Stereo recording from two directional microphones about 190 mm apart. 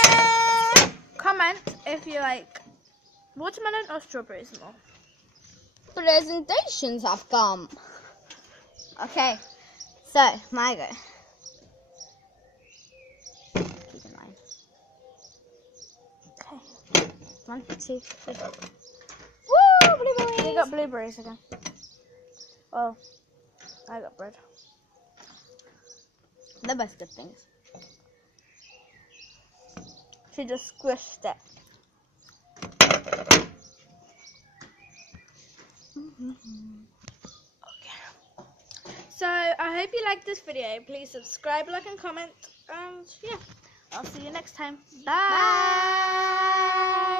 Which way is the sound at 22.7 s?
5° right (ahead or behind).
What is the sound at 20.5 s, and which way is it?
Speech, 5° right (ahead or behind).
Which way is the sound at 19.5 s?
25° left (ahead or behind).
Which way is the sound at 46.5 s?
15° left (ahead or behind).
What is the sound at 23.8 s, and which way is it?
Speech, 5° right (ahead or behind).